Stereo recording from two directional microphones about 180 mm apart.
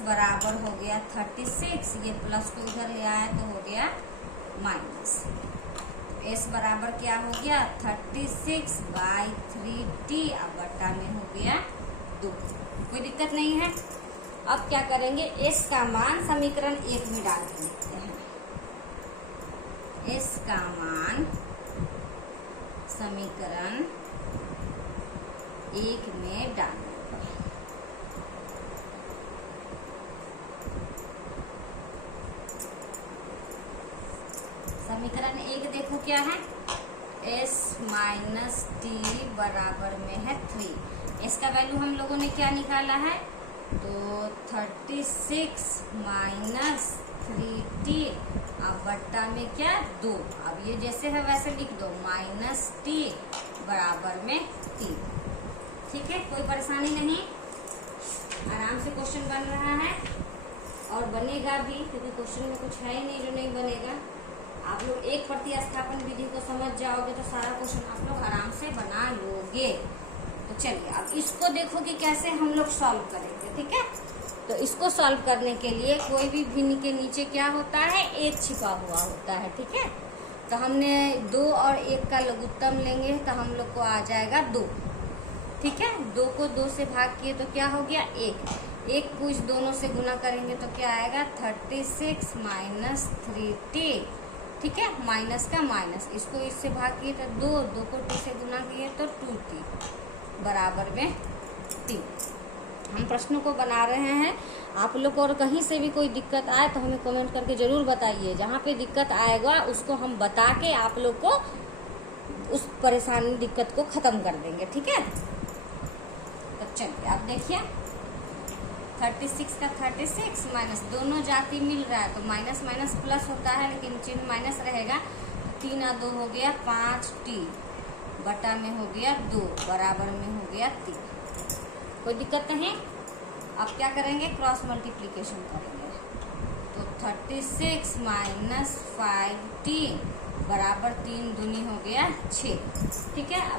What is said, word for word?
बराबर हो गया थर्टी सिक्स, ये प्लस को इधर ले आया तो हो गया माइनस। एस बराबर क्या हो गया thirty six by three T, अब बट्टा में हो गया दो। कोई दिक्कत नहीं है। अब क्या करेंगे, एस का मान समीकरण एक में डाल देते हैं। एस का मान समीकरण एक में डाल, समीकरण एक देखो क्या है, s माइनस टी बराबर में है थ्री। s का वैल्यू हम लोगों ने क्या निकाला है, तो thirty six minus three T, अब बट्टा में क्या दो। अब ये जैसे है वैसे लिख दो, माइनस टी बराबर में तीन। ठीक है, कोई परेशानी नहीं, आराम से क्वेश्चन बन रहा है और बनेगा भी, क्योंकि क्वेश्चन में कुछ है ही नहीं जो नहीं बनेगा। आप लोग एक प्रतिस्थापन विधि को समझ जाओगे तो सारा क्वेश्चन आप लोग आराम से बना लोगे। तो चलिए अब इसको देखो कि कैसे हम लोग सॉल्व करेंगे। ठीक है, तो इसको सॉल्व करने के लिए कोई भी भिन्न के नीचे क्या होता है, एक छिपा हुआ होता है। ठीक है, तो हमने दो और एक का लघुत्तम लेंगे तो हम लोग को आ जाएगा दो। ठीक है, दो को दो से भाग किए तो क्या हो गया एक, एक कुछ दोनों से गुना करेंगे तो क्या आएगा thirty six minus three T. ठीक है, माइनस का माइनस, इसको इससे भाग किए तो दो, दो को टू से गुना किए तो टू टी बराबर में तीन। हम प्रश्नों को बना रहे हैं, आप लोग को और कहीं से भी कोई दिक्कत आए तो हमें कमेंट करके जरूर बताइए। जहाँ पे दिक्कत आएगा उसको हम बता के आप लोग को उस परेशानी दिक्कत को खत्म कर देंगे। ठीक है, तो चलिए आप देखिए, थर्टी सिक्स का थर्टी सिक्स माइनस, दोनों जाति मिल रहा है तो माइनस माइनस प्लस होता है, लेकिन चिन्ह माइनस रहेगा। तो तीन आ दो हो गया पाँच टी, बटा में हो गया दो, बराबर में हो गया तीन। कोई दिक्कत नहीं। अब क्या करेंगे, क्रॉस मल्टीप्लीकेशन करेंगे। तो thirty six minus five T बराबर तीन दूनी हो गया छः। ठीक है, अब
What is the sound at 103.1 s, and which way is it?
A woman's voice, 45° right (ahead or behind).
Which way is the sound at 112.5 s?
25° right (ahead or behind).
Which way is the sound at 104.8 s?
30° right (ahead or behind).